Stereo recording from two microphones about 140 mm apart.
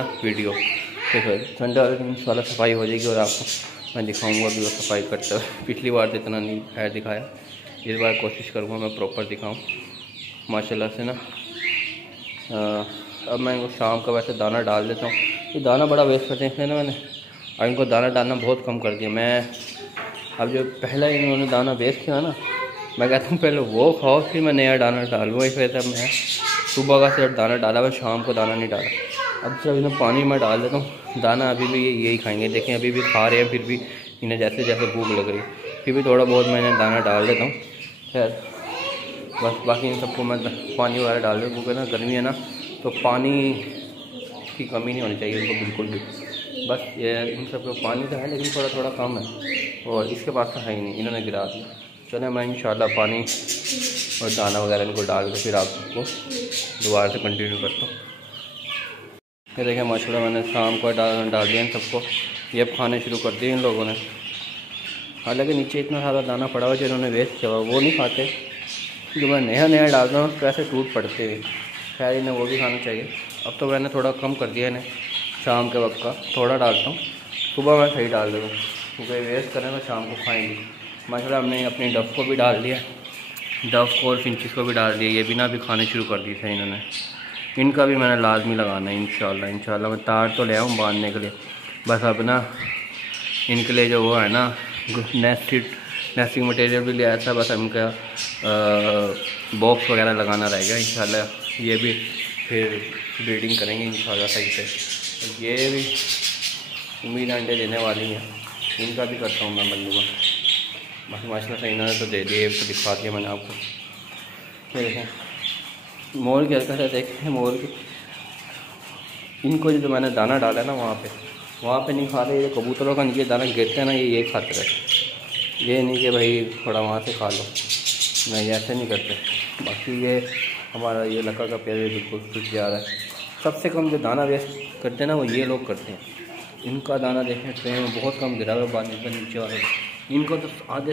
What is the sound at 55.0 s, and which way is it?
Speech, 15° left (ahead or behind).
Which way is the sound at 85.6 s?
10° right (ahead or behind).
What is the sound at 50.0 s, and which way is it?
Speech, centre (ahead or behind).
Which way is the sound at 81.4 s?
Centre (ahead or behind).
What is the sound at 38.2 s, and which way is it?
Speech, 45° left (ahead or behind).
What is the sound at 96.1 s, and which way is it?
Speech, 15° left (ahead or behind).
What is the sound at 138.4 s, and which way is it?
Speech, centre (ahead or behind).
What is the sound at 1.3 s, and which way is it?
A man's voice, 35° left (ahead or behind).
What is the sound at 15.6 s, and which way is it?
Speech, 40° left (ahead or behind).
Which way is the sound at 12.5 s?
Centre (ahead or behind).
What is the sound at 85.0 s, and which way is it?
A man's voice, 10° left (ahead or behind).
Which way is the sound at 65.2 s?
5° right (ahead or behind).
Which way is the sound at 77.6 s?
10° left (ahead or behind).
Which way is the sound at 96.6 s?
30° left (ahead or behind).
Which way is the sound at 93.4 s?
15° left (ahead or behind).